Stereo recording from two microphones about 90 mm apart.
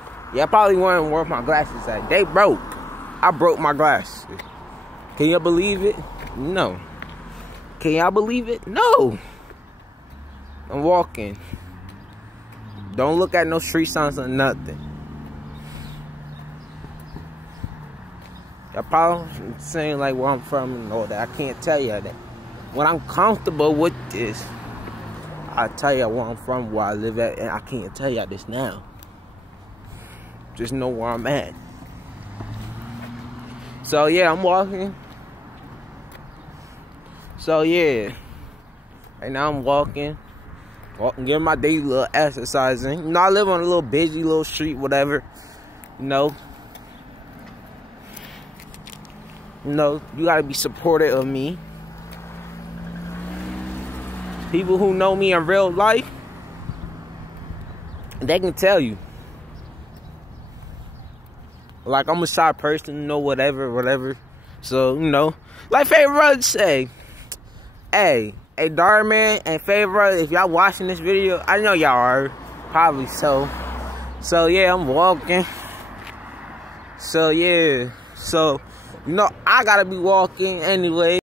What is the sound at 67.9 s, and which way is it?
Speech, 35° right (ahead or behind).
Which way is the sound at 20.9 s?
35° right (ahead or behind).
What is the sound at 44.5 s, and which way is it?
Speech, 25° right (ahead or behind).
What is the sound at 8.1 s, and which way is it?
Speech, 10° left (ahead or behind).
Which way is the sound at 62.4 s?
20° right (ahead or behind).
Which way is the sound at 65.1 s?
20° left (ahead or behind).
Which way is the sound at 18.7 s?
25° right (ahead or behind).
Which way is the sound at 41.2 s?
60° right (ahead or behind).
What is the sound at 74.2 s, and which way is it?
Speech, 30° right (ahead or behind).